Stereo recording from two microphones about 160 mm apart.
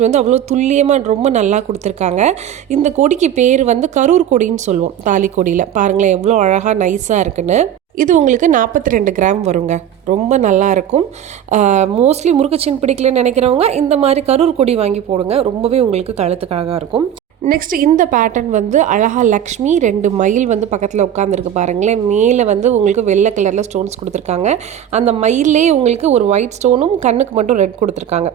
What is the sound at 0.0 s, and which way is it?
A woman's voice, 45° right (ahead or behind).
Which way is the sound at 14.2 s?
40° right (ahead or behind).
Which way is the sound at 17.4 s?
60° right (ahead or behind).